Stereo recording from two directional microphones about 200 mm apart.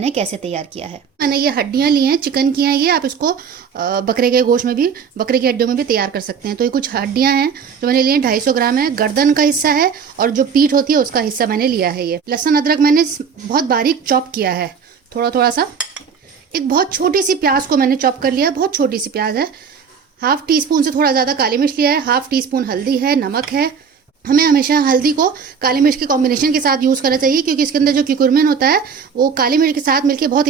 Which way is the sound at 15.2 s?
50° right (ahead or behind).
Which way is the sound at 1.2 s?
50° right (ahead or behind).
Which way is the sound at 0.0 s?
30° right (ahead or behind).